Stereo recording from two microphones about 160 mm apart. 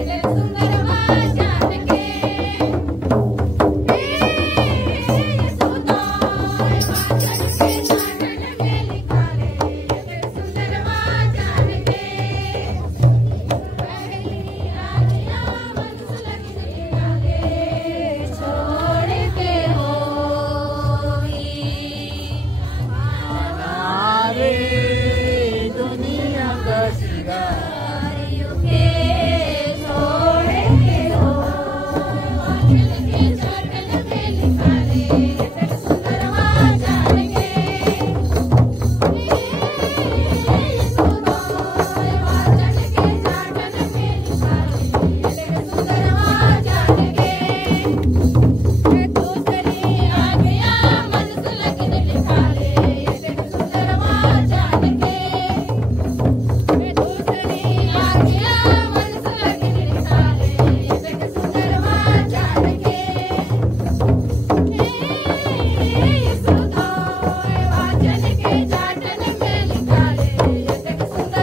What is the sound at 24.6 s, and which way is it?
Chant, 90° right.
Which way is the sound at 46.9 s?
10° right (ahead or behind).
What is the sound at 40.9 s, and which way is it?
Music, 10° right (ahead or behind).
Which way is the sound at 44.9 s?
20° right (ahead or behind).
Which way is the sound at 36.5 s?
25° right (ahead or behind).